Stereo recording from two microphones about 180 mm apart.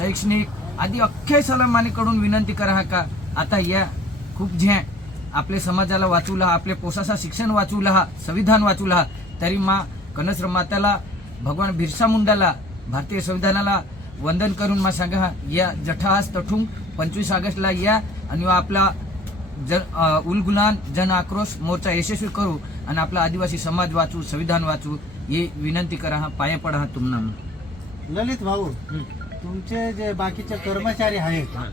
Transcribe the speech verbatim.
शैक्षणिक आदी अख्ख्या सलमानीकडून विनंती करा का आता या खूप जे आपले समाजाला वाचवला आपले पोसासा शिक्षण वाचवला संविधान वाचवला तरी माँ कनसर माताला भगवान बिरसा मुंडाला भारतीय संविधानाला वंदन करून मा सांगा या जठास तठून पंचवीस ऑगस्टला या आणि आपला जन उलगुलान जन आक्रोश मोर्चा यशस्वी करू आणि आपला आदिवासी समाज वाचू संविधान वाचू ये विनंती करा हा पाया पडा हा तुम्हाला। ललित भाऊ तुमचे जे बाकीचे कर्मचारी आहेत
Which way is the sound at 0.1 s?
15° left (ahead or behind).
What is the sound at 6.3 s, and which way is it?
Speech, 15° left (ahead or behind).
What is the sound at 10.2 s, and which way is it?
Speech, 15° left (ahead or behind).